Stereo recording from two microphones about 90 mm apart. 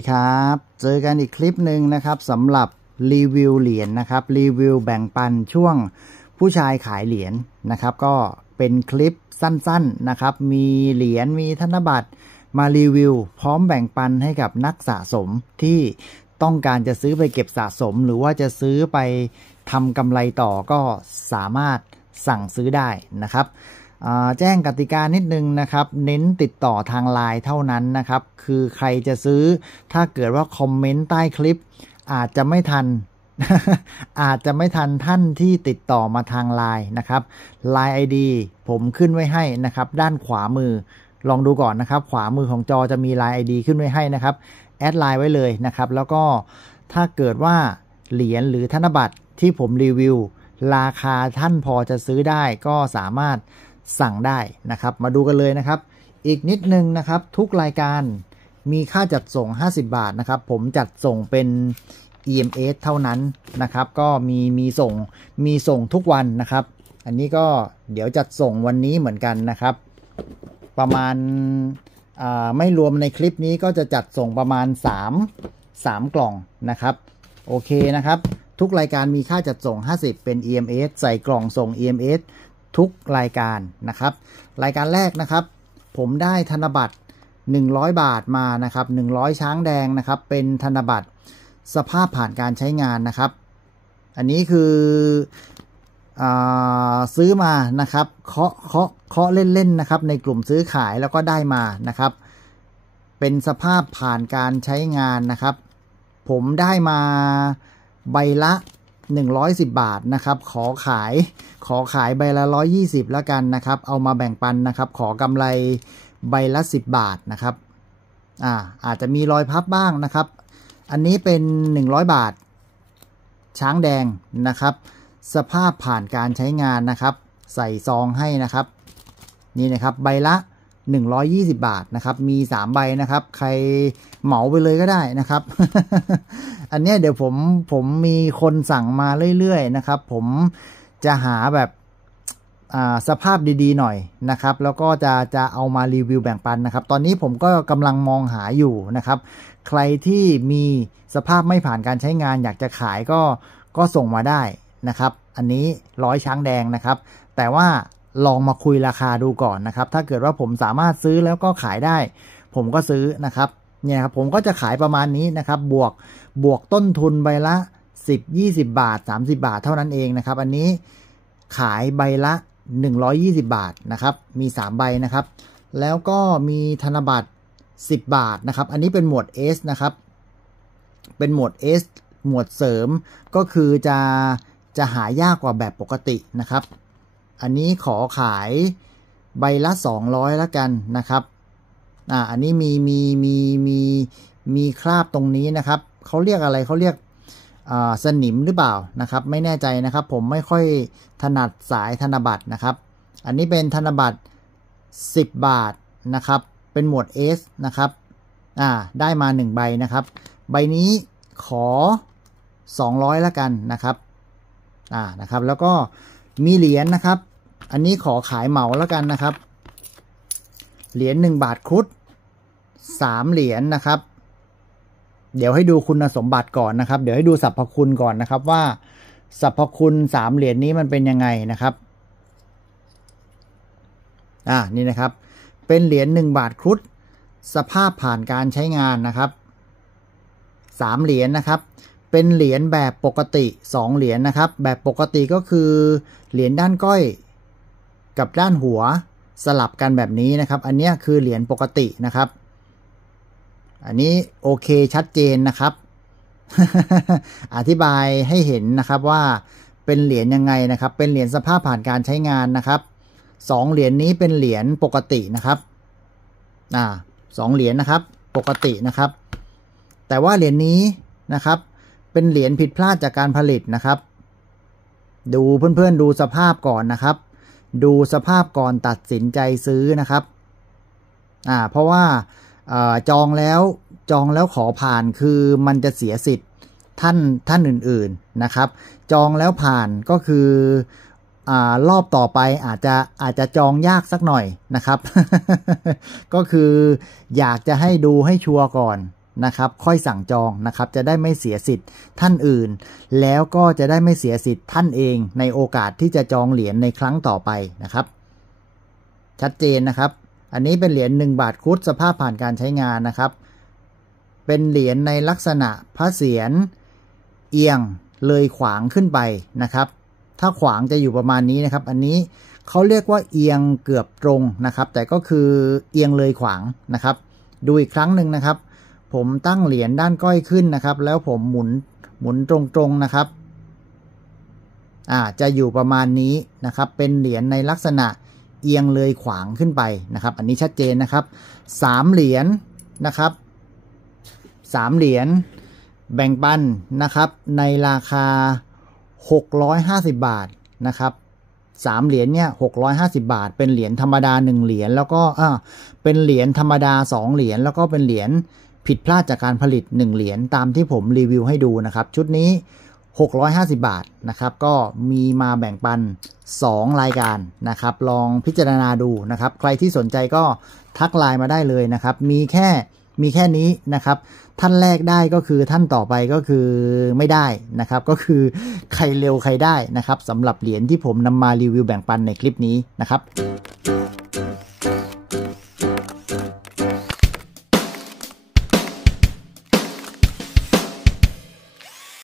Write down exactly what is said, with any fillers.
ครับเจอกันอีกคลิปหนึ่งนะครับสำหรับรีวิวเหรียญ นะครับรีวิวแบ่งปันช่วงผู้ชายขายเหรียญ นะครับก็เป็นคลิปสั้นๆนะครับมีเหรียญมีธนบัตรมารีวิวพร้อมแบ่งปันให้กับนักสะสมที่ต้องการจะซื้อไปเก็บสะสมหรือว่าจะซื้อไปทำกำไรต่อก็สามารถสั่งซื้อได้นะครับแจ้งกติกานิดนึงนะครับเน้นติดต่อทางไลน์เท่านั้นนะครับคือใครจะซื้อถ้าเกิดว่าคอมเมนต์ใต้คลิปอาจจะไม่ทัน อาจจะไม่ทันท่านที่ติดต่อมาทางไลน์นะครับ ไลน์ ไอ ดี ผมขึ้นไว้ให้นะครับด้านขวามือลองดูก่อนนะครับขวามือของจอจะมี ไลน์ ไอ ดี ขึ้นไว้ให้นะครับแอดไลน์ไว้เลยนะครับแล้วก็ถ้าเกิดว่าเหรียญหรือธนบัตรที่ผมรีวิวราคาท่านพอจะซื้อได้ก็สามารถสั่งได้นะครับมาดูกันเลยนะครับอีกนิดนึงนะครับทุกรายการมีค่าจัดส่งห้าสิบบาทนะครับผมจัดส่งเป็น อี เอ็ม เอส เท่านั้นนะครับก็มีมีส่งมีส่งทุกวันนะครับอันนี้ก็เดี๋ยวจัดส่งวันนี้เหมือนกันนะครับประมาณไม่รวมในคลิปนี้ก็จะจัดส่งประมาณสาม สามกล่องนะครับโอเคนะครับทุกรายการมีค่าจัดส่งห้าสิบเป็น อี เอ็ม เอส ใส่กล่องส่ง อี เอ็ม เอส ทุกรายการนะครับรายการแรกนะครับผมได้ธนบัตรหนึ่งร้อยบาทมานะครับหนึ่งร้อยช้างแดงนะครับเป็นธนบัตรสภาพผ่านการใช้งานนะครับอันนี้คืออ่าซื้อมานะครับเคาะเคาะเคาะเล่นๆนะครับในกลุ่มซื้อขายแล้วก็ได้มานะครับเป็นสภาพผ่านการใช้งานนะครับผมได้มาใบละหนึ่งร้อยสิบบาทนะครับขอขายขอขายใบละหนึ่งร้อยยี่สิบแล้วกันนะครับเอามาแบ่งปันนะครับขอกำไรใบละสิบบาทนะครับอ่าอาจจะมีรอยพับบ้างนะครับอันนี้เป็นหนึ่งร้อยบาทช้างแดงนะครับสภาพผ่านการใช้งานนะครับใส่ซองให้นะครับนี่นะครับใบละหนึ่งร้อยยี่สิบบาทนะครับมีสามใบนะครับใครเหมาไปเลยก็ได้นะครับ อันนี้เดี๋ยวผมผมมีคนสั่งมาเรื่อยๆนะครับผมจะหาแบบสภาพดีๆหน่อยนะครับแล้วก็จะจะเอามารีวิวแบ่งปันนะครับตอนนี้ผมก็กำลังมองหาอยู่นะครับใครที่มีสภาพไม่ผ่านการใช้งานอยากจะขายก็ก็ส่งมาได้นะครับอันนี้ร้อยช้างแดงนะครับแต่ว่าลองมาคุยราคาดูก่อนนะครับถ้าเกิดว่าผมสามารถซื้อแล้วก็ขายได้ผมก็ซื้อนะครับเนี่ยครับผมก็จะขายประมาณนี้นะครับบวกบวกต้นทุนใบละสิบ ยี่สิบบาทสามสิบบาทเท่านั้นเองนะครับอันนี้ขายใบละหนึ่งร้อยยี่สิบบาทนะครับมีสามใบนะครับแล้วก็มีธนบัตรสิบบาทนะครับอันนี้เป็นหมวด S นะครับเป็นหมวด S หมวดเสริมก็คือจะจะหายากกว่าแบบปกตินะครับอันนี้ขอขายใบละสองร้อยแล้วกันนะครับอ่าอันนี้มีมีมีมีมีคราบตรงนี้นะครับเขาเรียกอะไรเขาเรียกอ่าสนิมหรือเปล่านะครับไม่แน่ใจนะครับผมไม่ค่อยถนัดสายธนบัตรนะครับอันนี้เป็นธนบัตรสิบบาทนะครับเป็นหมวด S นะครับอ่าได้มาหนึ่งใบนะครับใบนี้ขอ สองร้อยละกันนะครับอ่านะครับแล้วก็มีเหรียญนะครับอันนี้ขอขายเหมาแล้วกันนะครับเหรียญหนึ่งบาทครุฑสามเหรียญนะครับเดี๋ยวให้ดูคุณสมบัติก่อนนะครับเดี๋ยวให้ดูสรรพคุณก่อนนะครับว่าสรรพคุณสามเหรียญนี้มันเป็นยังไงนะครับอ่านี่นะครับเป็นเหรียญหนึ่งบาทครุฑสภาพผ่านการใช้งานนะครับสามเหรียญนะครับเป็นเหรียญแบบปกติสองเหรียญนะครับแบบปกติก็คือเหรียญด้านก้อยกับด้านหัวสลับกันแบบนี้นะครับอันนี้คือเหรียญปกตินะครับอันนี้โอเคชัดเจนนะครับ อธิบายให้เห็นนะครับว่าเป็นเหรียญยังไงนะครับเป็นเหรียญสภาพผ่านการใช้งานนะครับสองเหรียญนี้เป็นเหรียญปกตินะครับอ่าสองเหรียญนะครับปกตินะครับแต่ว่าเหรียญนี้นะครับเป็นเหรียญผิดพลาดจากการผลิตนะครับดูเพื่อนๆดูสภาพก่อนนะครับดูสภาพก่อนตัดสินใจซื้อนะครับอ่าเพราะว่าจองแล้วจองแล้วขอผ่านคือมันจะเสียสิทธิ์ท่านท่านอื่นๆนะครับจองแล้วผ่านก็คืออ่ารอบต่อไปอาจจะอาจจะจองยากสักหน่อยนะครับ ก็คืออยากจะให้ดูให้ชัวร์ก่อนนะครับค่อยสั่งจองนะครับจะได้ไม่เสียสิทธิ์ท่านอื่นแล้วก็จะได้ไม่เสียสิทธิ์ท่านเองในโอกาสที่จะจองเหรียญในครั้งต่อไปนะครับชัดเจนนะครับอันนี้เป็นเหรียญหนึ่งบาทครุฑสภาพผ่านการใช้งานนะครับเป็นเหรียญในลักษณะพระเศียรเอียงเลยขวางขึ้นไปนะครับถ้าขวางจะอยู่ประมาณนี้นะครับอันนี้เขาเรียกว่าเอียงเกือบตรงนะครับแต่ก็คือเอียงเลยขวางนะครับดูอีกครั้งหนึ่งนะครับผมตั้งเหรียญด้านก้อยขึ้นนะครับแล้วผมหมุนหมุนตรงๆนะครับอ่าจะอยู่ประมาณนี้นะครับเป็นเหรียญในลักษณะเอียงเลยขวางขึ้นไปนะครับอันนี้ชัดเจนนะครับสามเหรียญนะครับสามเหรียญแบ่งปันนะครับในราคาหกร้อยห้าสิบบาทนะครับสามเหรียญเนี่ยหกร้อยห้าสิบบาทเป็นเหรียญธรรมดาหนึ่งเหรียญแล้วก็อ่าเป็นเหรียญธรรมดาสองเหรียญแล้วก็เป็นเหรียญผิดพลาดจากการผลิตหนึ่งเหรียญตามที่ผมรีวิวให้ดูนะครับชุดนี้หกร้อยห้าสิบบาทนะครับก็มีมาแบ่งปันสองรายการนะครับลองพิจารณาดูนะครับใครที่สนใจก็ทักไลน์มาได้เลยนะครับมีแค่มีแค่นี้นะครับท่านแรกได้ก็คือท่านต่อไปก็คือไม่ได้นะครับก็คือใครเร็วใครได้นะครับสำหรับเหรียญที่ผมนำมารีวิวแบ่งปันในคลิปนี้นะครับ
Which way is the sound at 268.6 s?
40° right (ahead or behind).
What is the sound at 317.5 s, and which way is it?
Speech, 40° right (ahead or behind).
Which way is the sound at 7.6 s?
45° right (ahead or behind).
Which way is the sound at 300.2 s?
35° right (ahead or behind).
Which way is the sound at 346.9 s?
55° right (ahead or behind).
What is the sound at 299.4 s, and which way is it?
Speech, 45° right (ahead or behind).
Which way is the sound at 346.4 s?
70° right (ahead or behind).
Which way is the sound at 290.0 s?
35° right (ahead or behind).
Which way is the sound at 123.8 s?
40° right (ahead or behind).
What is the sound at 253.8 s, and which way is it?
A man's voice, 40° right (ahead or behind).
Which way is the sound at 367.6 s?
45° right (ahead or behind).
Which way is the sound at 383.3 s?
Centre (ahead or behind).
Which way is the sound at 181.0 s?
40° right (ahead or behind).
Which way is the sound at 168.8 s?
35° right (ahead or behind).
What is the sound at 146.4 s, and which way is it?
Speech, 40° right (ahead or behind).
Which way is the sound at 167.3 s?
30° right (ahead or behind).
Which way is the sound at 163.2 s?
40° right (ahead or behind).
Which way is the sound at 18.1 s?
Centre (ahead or behind).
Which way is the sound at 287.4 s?
40° right (ahead or behind).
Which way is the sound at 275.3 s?
30° right (ahead or behind).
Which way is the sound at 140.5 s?
30° right (ahead or behind).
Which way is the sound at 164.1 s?
20° right (ahead or behind).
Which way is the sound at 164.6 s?
30° right (ahead or behind).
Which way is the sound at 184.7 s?
45° right (ahead or behind).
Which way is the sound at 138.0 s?
30° right (ahead or behind).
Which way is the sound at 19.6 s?
20° right (ahead or behind).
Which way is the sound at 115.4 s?
40° right (ahead or behind).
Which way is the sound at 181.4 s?
40° right (ahead or behind).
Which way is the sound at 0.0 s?
35° right (ahead or behind).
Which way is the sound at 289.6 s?
45° right (ahead or behind).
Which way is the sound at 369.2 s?
40° right (ahead or behind).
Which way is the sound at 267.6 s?
40° right (ahead or behind).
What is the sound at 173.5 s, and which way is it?
Speech, 45° right (ahead or behind).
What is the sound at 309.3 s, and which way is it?
Speech, 40° right (ahead or behind).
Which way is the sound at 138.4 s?
30° right (ahead or behind).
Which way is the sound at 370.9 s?
50° right (ahead or behind).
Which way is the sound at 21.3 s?
20° right (ahead or behind).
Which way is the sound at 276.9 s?
40° right (ahead or behind).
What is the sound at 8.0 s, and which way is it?
Speech, 30° right (ahead or behind).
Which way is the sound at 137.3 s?
10° right (ahead or behind).